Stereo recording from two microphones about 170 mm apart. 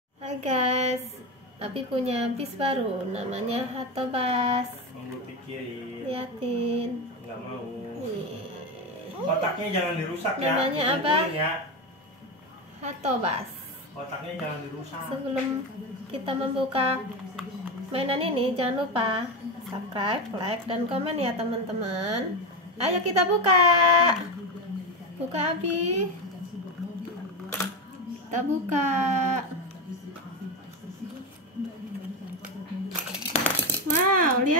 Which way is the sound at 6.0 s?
35° right (ahead or behind).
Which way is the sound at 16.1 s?
35° right (ahead or behind).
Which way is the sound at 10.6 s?
35° right (ahead or behind).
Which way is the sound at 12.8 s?
40° right (ahead or behind).